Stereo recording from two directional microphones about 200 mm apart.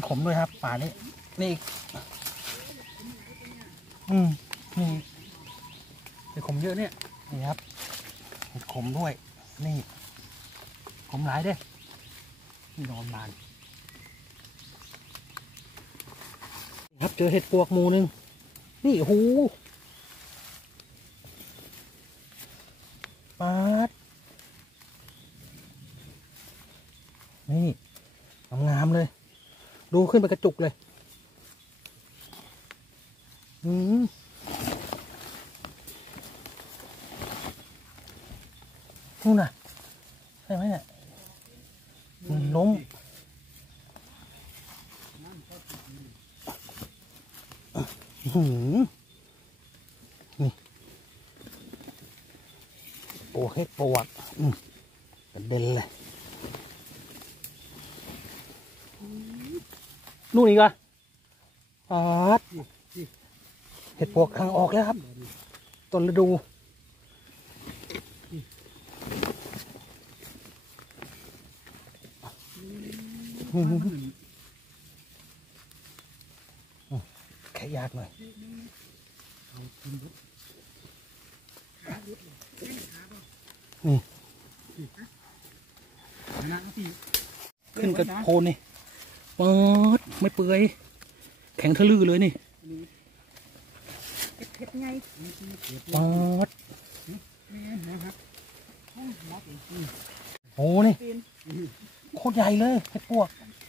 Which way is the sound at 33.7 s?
15° left (ahead or behind).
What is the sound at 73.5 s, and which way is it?
Speech, 15° left (ahead or behind).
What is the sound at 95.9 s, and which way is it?
Speech, 50° right (ahead or behind).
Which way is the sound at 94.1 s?
50° right (ahead or behind).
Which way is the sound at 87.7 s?
40° right (ahead or behind).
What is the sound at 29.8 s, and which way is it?
Speech, 20° left (ahead or behind).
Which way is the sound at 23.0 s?
Centre (ahead or behind).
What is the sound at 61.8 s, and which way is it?
Speech, 25° left (ahead or behind).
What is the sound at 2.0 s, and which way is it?
Speech, centre (ahead or behind).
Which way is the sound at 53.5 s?
20° left (ahead or behind).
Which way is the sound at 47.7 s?
20° left (ahead or behind).